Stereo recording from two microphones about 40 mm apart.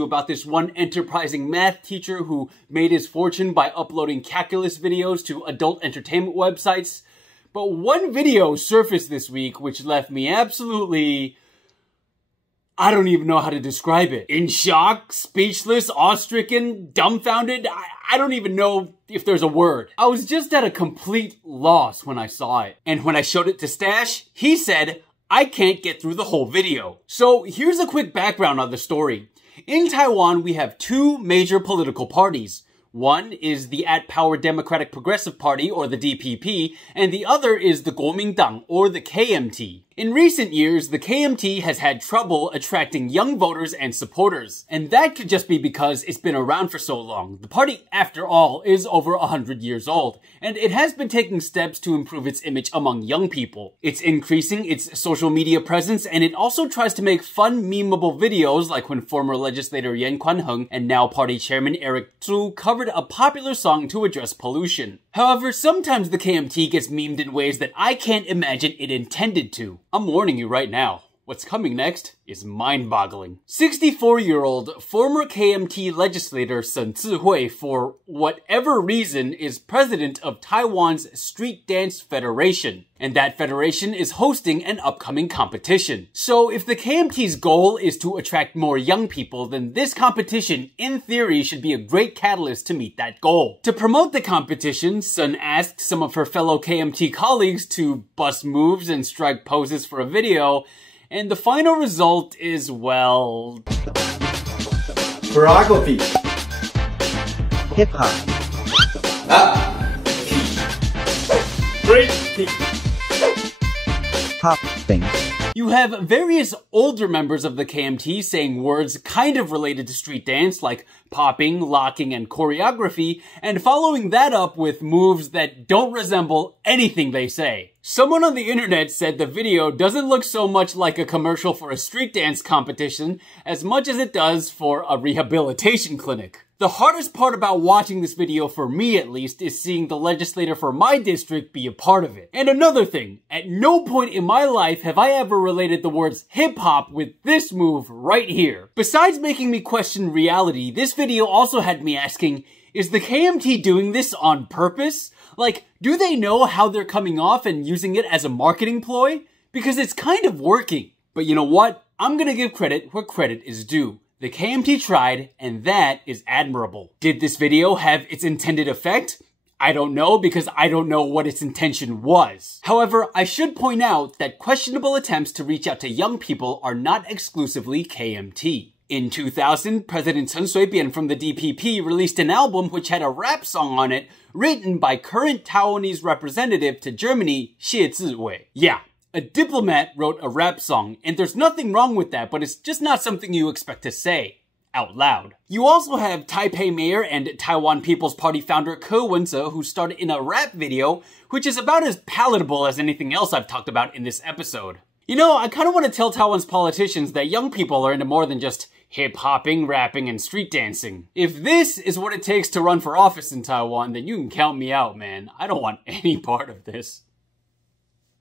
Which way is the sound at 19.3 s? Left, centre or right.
Right.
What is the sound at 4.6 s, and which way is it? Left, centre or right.
Speech, right.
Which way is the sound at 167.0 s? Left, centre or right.
Centre.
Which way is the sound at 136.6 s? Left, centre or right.
Centre.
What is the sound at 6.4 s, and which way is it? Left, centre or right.
Speech, right.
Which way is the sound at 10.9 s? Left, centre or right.
Right.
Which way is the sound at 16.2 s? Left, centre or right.
Right.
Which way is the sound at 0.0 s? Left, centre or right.
Centre.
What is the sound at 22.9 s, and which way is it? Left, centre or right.
Speech, centre.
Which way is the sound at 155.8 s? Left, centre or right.
Centre.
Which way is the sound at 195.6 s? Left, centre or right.
Centre.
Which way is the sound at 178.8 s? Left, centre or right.
Centre.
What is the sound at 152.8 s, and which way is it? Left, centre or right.
Speech, right.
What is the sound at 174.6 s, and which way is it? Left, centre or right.
Speech, right.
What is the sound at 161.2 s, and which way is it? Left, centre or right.
Speech, centre.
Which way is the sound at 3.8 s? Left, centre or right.
Centre.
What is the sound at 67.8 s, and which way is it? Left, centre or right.
Speech, centre.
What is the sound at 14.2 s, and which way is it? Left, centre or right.
Speech, right.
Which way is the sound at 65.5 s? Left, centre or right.
Centre.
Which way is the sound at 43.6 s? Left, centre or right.
Centre.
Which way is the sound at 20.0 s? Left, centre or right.
Right.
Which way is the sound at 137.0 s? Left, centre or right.
Centre.